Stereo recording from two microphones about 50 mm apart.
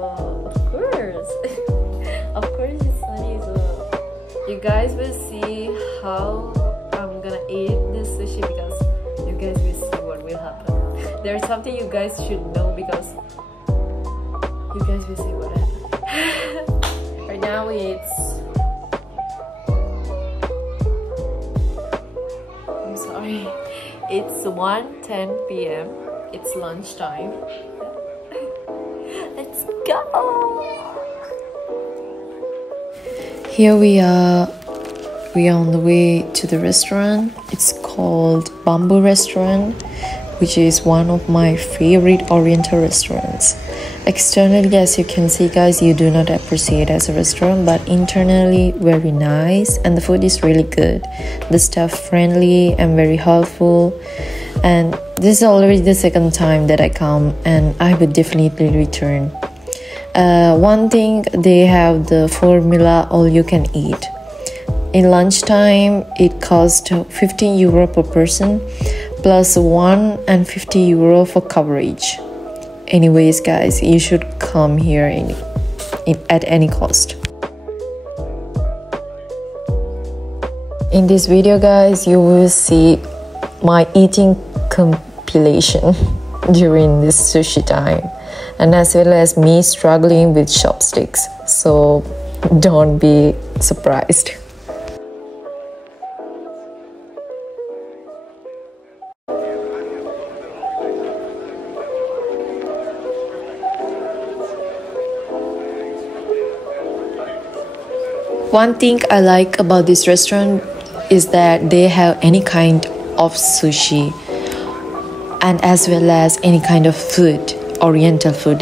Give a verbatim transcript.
Of course. Of course it's sunny. So you guys will see how I'm gonna eat this sushi, because you guys will see what will happen. There's something you guys should know, because you guys will see what happens. Right now it's I'm sorry. It's one ten p m It's lunchtime. Let's go! Here we are. We are on the way to the restaurant. It's called Bamboo Restaurant, which is one of my favorite Oriental restaurants. Externally, as you can see guys, you do not appreciate it as a restaurant, but internally very nice, and the food is really good. The staff friendly and very helpful, and this is already the second time that I come, and I would definitely return. Uh, one thing, they have the formula all you can eat. In lunchtime it costs fifteen euro per person plus one and fifty euro for coverage. Anyways guys, you should come here in, in at any cost. In this video guys, you will see my eating compilation during this sushi time, and as well as me struggling with chopsticks, so don't be surprised. One thing I like about this restaurant is that they have any kind of sushi and as well as any kind of food, Oriental food.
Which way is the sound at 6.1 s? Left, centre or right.
Centre.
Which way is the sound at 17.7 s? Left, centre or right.
Centre.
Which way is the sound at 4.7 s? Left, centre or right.
Centre.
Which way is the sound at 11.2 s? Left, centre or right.
Centre.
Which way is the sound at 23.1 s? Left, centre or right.
Centre.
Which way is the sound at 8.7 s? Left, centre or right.
Centre.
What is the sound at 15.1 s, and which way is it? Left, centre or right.
Music, centre.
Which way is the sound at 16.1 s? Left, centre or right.
Left.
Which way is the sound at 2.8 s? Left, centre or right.
Centre.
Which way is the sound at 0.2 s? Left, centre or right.
Centre.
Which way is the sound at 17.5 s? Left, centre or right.
Centre.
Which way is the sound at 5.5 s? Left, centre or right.
Centre.